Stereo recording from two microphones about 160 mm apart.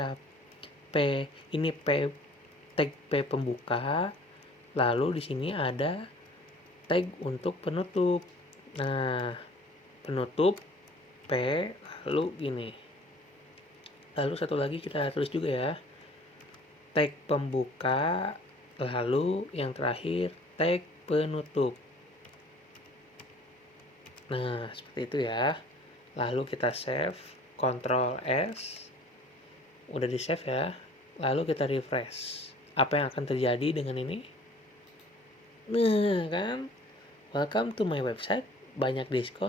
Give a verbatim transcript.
P ini P tag P pembuka, lalu di sini ada tag untuk penutup. Nah, penutup P lalu ini. Lalu satu lagi kita tulis juga ya. Tag pembuka lalu yang terakhir tag penutup. Nah, seperti itu ya. Lalu kita save, Ctrl S. Udah di save ya. Lalu kita refresh. Apa yang akan terjadi dengan ini? Nah, kan? Welcome to my website. Banyak diskon.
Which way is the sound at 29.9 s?
40° left (ahead or behind).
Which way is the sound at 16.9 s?
35° left (ahead or behind).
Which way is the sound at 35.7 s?
35° left (ahead or behind).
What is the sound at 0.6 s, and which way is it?
Speech, 35° left (ahead or behind).